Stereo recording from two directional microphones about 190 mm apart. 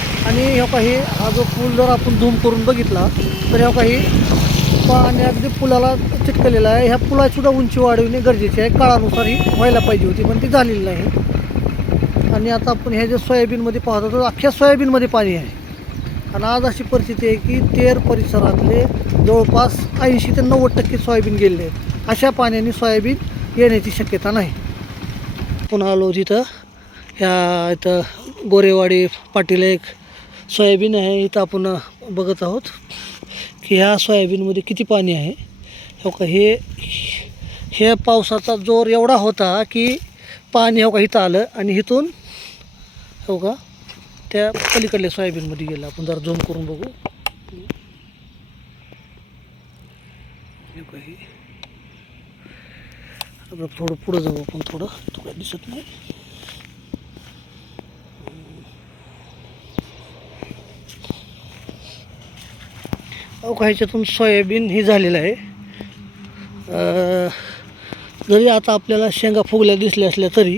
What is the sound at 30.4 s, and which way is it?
Speech, 40° right (ahead or behind).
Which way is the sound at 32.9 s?
35° right (ahead or behind).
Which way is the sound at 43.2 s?
20° right (ahead or behind).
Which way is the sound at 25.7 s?
35° right (ahead or behind).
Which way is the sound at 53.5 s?
10° right (ahead or behind).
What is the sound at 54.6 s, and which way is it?
Speech, 25° right (ahead or behind).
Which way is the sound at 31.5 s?
15° right (ahead or behind).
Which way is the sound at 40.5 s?
25° right (ahead or behind).